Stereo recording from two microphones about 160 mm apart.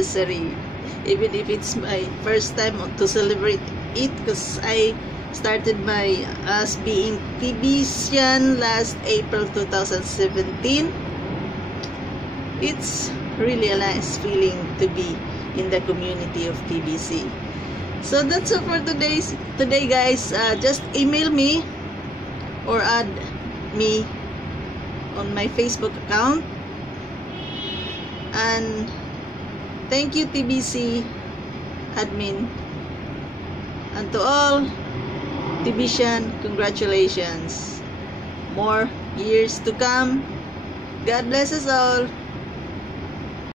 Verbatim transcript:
anniversary, even if it's my first time to celebrate it, because I started my as being Tibisian last April two thousand seventeen. It's really a nice feeling to be in the community of T B C. So that's all for today's today, guys. Uh, just email me or add me on my Facebook account. And thank you, T B C admin, and to all Tibisian, congratulations. More years to come. God bless us all.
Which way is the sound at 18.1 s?
5° left (ahead or behind).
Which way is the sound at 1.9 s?
5° left (ahead or behind).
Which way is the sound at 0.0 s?
Centre (ahead or behind).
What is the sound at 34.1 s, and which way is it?
Speech, 5° left (ahead or behind).